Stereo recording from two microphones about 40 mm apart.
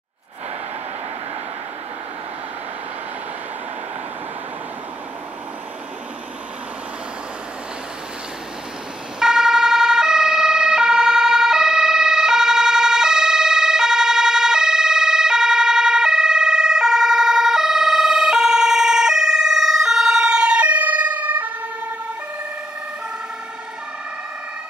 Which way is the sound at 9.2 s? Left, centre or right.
Centre.